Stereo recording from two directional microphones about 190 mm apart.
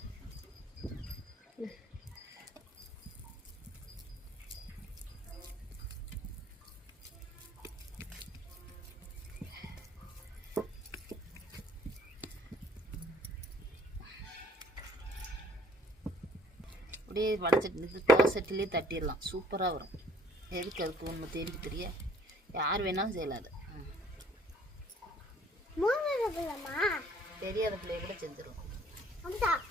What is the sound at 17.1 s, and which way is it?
Speech, 55° right (ahead or behind).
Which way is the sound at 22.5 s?
65° right (ahead or behind).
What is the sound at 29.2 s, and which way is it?
A child's voice, 5° left (ahead or behind).